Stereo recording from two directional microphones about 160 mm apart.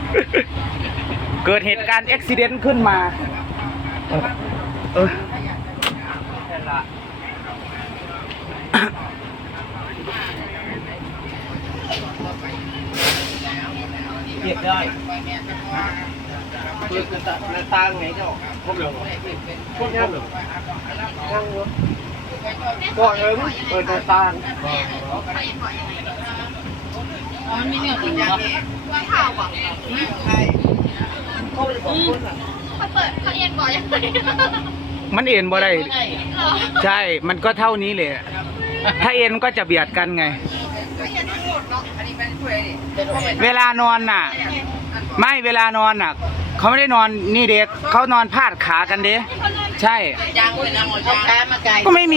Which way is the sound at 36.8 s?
Centre (ahead or behind).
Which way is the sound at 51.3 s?
25° right (ahead or behind).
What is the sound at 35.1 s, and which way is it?
Speech, 10° right (ahead or behind).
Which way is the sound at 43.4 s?
20° right (ahead or behind).